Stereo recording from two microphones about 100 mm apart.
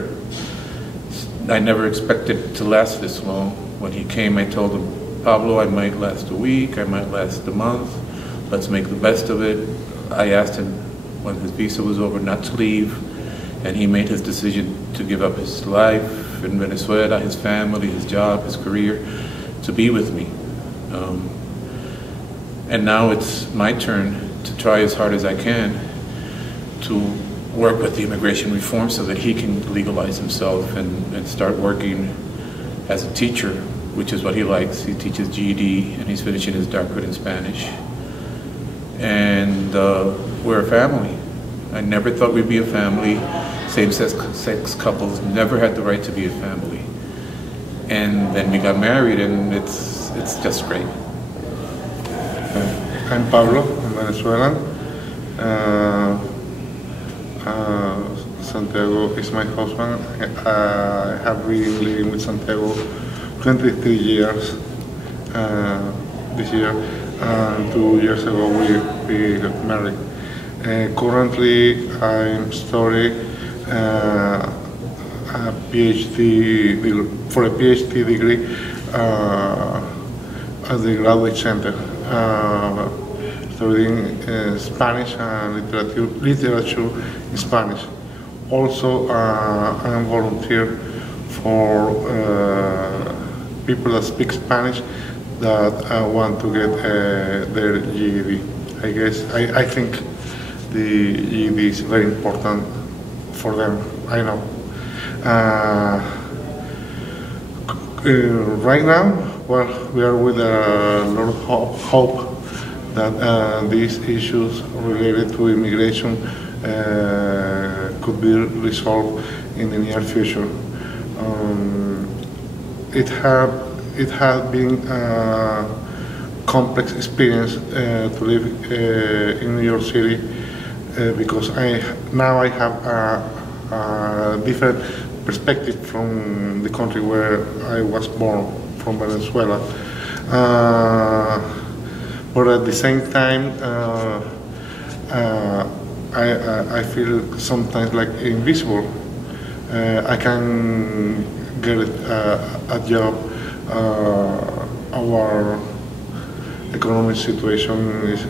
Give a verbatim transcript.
I never expected it to last this long. When he came, I told him, Pablo, I might last a week, I might last a month. Let's make the best of it. I asked him when his visa was over not to leave, and he made his decision to give up his life in Venezuela, his family, his job, his career, to be with me. Um, and now it's my turn to try as hard as I can to work with the immigration reform so that he can legalize himself and, and start working as a teacher, which is what he likes. He teaches G E D and he's finishing his doctorate in Spanish. And uh, we're a family. I never thought we'd be a family. Same-sex sex couples never had the right to be a family. And then we got married, and it's, it's just great. Uh, I'm Pablo, I'm Venezuelan. Uh, uh, Santiago is my husband. Uh, I have been living with Santiago twenty-three years uh, this year. And two years ago we, we got married. Uh, currently I'm studying uh, a PhD for a PhD degree uh, at the Graduate Center, uh, studying uh, Spanish and literature, literature in Spanish. Also, uh, I am volunteer for uh, people that speak Spanish that uh, want to get uh, their G E D. I guess, I, I think the G E D is very important for them, I know. Uh, uh, right now, well, we are with a lot of hope, hope that uh, these issues related to immigration uh, could be resolved in the near future. Um, it have It has been a complex experience uh, to live uh, in New York City uh, because I now I have a, a different perspective from the country where I was born, from Venezuela. Uh, but at the same time, uh, uh, I, I feel sometimes like invisible. Uh, I can get a, a job. Uh, our economic situation is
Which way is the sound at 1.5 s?
Centre (ahead or behind).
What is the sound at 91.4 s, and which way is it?
A man's voice, 15° left (ahead or behind).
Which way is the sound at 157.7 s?
15° left (ahead or behind).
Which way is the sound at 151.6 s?
5° left (ahead or behind).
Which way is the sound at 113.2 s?
5° left (ahead or behind).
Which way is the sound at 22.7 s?
5° right (ahead or behind).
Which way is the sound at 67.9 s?
5° left (ahead or behind).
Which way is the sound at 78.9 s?
5° left (ahead or behind).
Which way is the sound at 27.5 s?
Centre (ahead or behind).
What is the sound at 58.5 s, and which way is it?
Speech, 10° left (ahead or behind).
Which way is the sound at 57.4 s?
10° left (ahead or behind).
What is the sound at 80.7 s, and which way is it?
Speech, 5° left (ahead or behind).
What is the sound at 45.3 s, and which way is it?
A man's voice, centre (ahead or behind).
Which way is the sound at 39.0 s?
Centre (ahead or behind).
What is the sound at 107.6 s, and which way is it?
A man's voice, 5° left (ahead or behind).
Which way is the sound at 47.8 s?
Centre (ahead or behind).